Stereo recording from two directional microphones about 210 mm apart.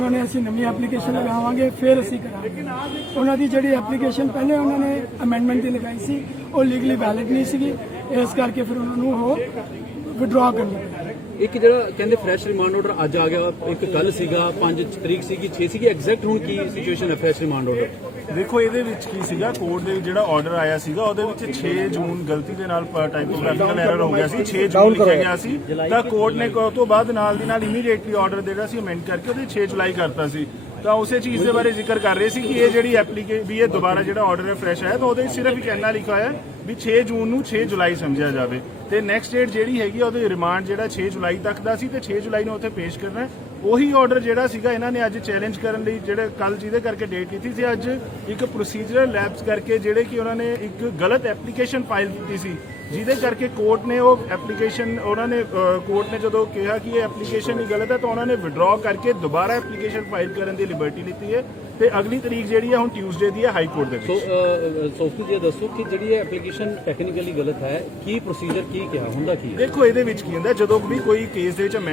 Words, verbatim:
उन्होंने असीं नवी एप्लीकेशन लगावांगे फिर असीं करांगे। उन्हां दी जिहड़ी एप्लीकेशन पहले उन्होंने अमेंडमेंट दी लगाई सी वो लीगली वैलिड नहीं सी, इस करके फिर उन्होंने वो विड्रॉ करनी पई। एक जो कहते फ्रैश रिमांड ऑर्डर अज आ गया, एक कल सीगा पांच तरीक सी छे सी एग्जैक्ट हुण की सिचुएशन है फ्रैश रिमांड ऑर्डर? देखो ये की सीगा कोर्ट दे जिहड़ा ऑर्डर आया सीगा ਉਹਦੇ ਵਿੱਚ छे जून गलती ਦੇ ਨਾਲ ਟਾਈਪੋਗ੍ਰਾਫੀਕਲ ਐਰਰ ਹੋ ਗਿਆ ਸੀ, छे जून ਲਿਖਿਆ ਗਿਆ ਸੀ ਤਾਂ ਕੋਰਟ ਨੇ ਉਸ ਤੋਂ ਬਾਅਦ ਨਾਲ ਦੀ ਨਾਲ ਇਮੀਡੀਏਟਲੀ ਆਰਡਰ ਜਿਹੜਾ ਸੀ ਅਮੈਂਡ ਕਰਕੇ ਉਹਦੇ छे जुलाई ਕਰਤਾ ਸੀ। ਤਾਂ ਉਸੇ ਚੀਜ਼ ਦੇ ਬਾਰੇ ਜ਼ਿਕਰ ਕਰ ਰਹੇ ਸੀ ਕਿ ਇਹ ਜਿਹੜੀ ਐਪਲੀਕੇ ਵੀ ਇਹ ਦੁਬਾਰਾ ਜਿਹੜਾ ਆਰਡਰ ਹੈ ਫਰੈਸ਼ ਆਇਆ ਤਾਂ ਉਹਦੇ ਸਿਰਫ ਇੱਕ ਇੰਨਾ ਲਿਖਿਆ ਹੋਇਆ ਵੀ छे जून ਨੂੰ छे जुलाई ਸਮਝਿਆ ਜਾਵੇ ਤੇ ਨੈਕਸਟ ਡੇਟ ਜਿਹੜੀ ਹੈਗੀ ਉਹਦੇ ਰਿਮਾਂਡ ਜਿਹੜਾ छे जुलाई ਤੱਕ ਦਾ ਸੀ ਤੇ छे जुलाई ਨੂੰ ਉੱਥੇ ਪੇਸ਼ ਕਰਨਾ। ਉਹੀ ਆਰਡਰ ਜਿਹੜਾ ਸੀਗਾ ਇਹਨਾਂ ਨੇ ਅੱਜ ਚੈਲੰਜ ਕਰਨ ਲਈ ਜਿਹੜੇ ਕੱਲ ਜਿਹਦੇ ਕਰਕੇ ਡੇਟ ਕੀਤੀ ਸੀ, ਅੱਜ ਇੱਕ ਪ੍ਰੋਸੀਜਰਲ ਲੈਪਸ ਕਰਕੇ ਜਿਹੜੇ ਕਿ ਉਹਨਾਂ ਨੇ ਇੱਕ ਗਲਤ ਐਪਲੀਕੇਸ਼ਨ ਫਾਈਲ ਕੀਤੀ ਸੀ ਜਿਹਦੇ ਕਰਕੇ ਕੋਰਟ ਨੇ ਉਹ ਐਪਲੀਕੇਸ਼ਨ ਉਹਨਾਂ ਨੇ ਕੋਰਟ ਨੇ ਜਦੋਂ ਕਿਹਾ ਕਿ ਇਹ ਐਪਲੀਕੇਸ਼ਨ ਹੀ ਗਲਤ ਹੈ ਤਾਂ ਉਹਨਾਂ ਨੇ ਵਿਡਰॉ ਕਰਕੇ ਦੁਬਾਰਾ ਐਪਲੀਕੇਸ਼ਨ ਫਾਈਲ ਕਰਨ ਦੀ ਲਿਬਰਟੀ ਲਿੱਤੀ ਹੈ ਤੇ ਅਗਲੀ ਤਰੀਕ ਜਿਹੜੀ ਹੈ ਹੁਣ ਟਿਊਜ਼ਡੇ ਦੀ ਹੈ ਹਾਈ ਕੋਰਟ ਦੇ ਵਿੱਚ। ਸੋ ਸੋਫੀ ਜੀ ਦੱਸੋ ਕਿ ਜਿਹੜੀ ਐਪਲੀਕੇਸ਼ਨ ਟੈਕਨੀਕਲੀ ਗਲਤ ਹੈ ਕੀ ਪ੍ਰੋਸੀਜਰ ਕੀ ਕਿਹਾ ਹੁੰਦਾ ਕੀ? ਦੇਖੋ ਇਹਦੇ ਵਿੱਚ ਕੀ ਹੁੰਦਾ ਜਦੋਂ ਵੀ ਕੋਈ ਕੇਸ ਦੇ ਵਿੱਚ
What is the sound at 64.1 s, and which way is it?
Speech, 35° left (ahead or behind).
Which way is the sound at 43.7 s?
5° right (ahead or behind).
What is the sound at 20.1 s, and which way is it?
Speech, centre (ahead or behind).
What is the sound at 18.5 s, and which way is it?
Speech, 10° left (ahead or behind).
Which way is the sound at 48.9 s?
Centre (ahead or behind).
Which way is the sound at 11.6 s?
45° left (ahead or behind).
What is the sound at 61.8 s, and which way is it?
Speech, 5° right (ahead or behind).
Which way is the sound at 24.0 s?
Centre (ahead or behind).